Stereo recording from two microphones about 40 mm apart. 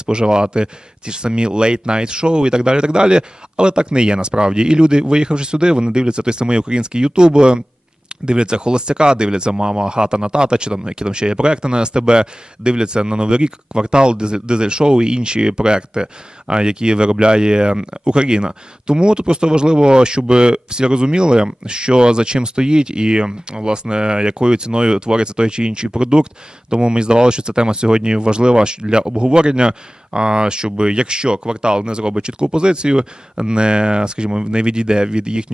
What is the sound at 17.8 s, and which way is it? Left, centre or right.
Speech, right.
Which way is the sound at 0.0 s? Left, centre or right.
Right.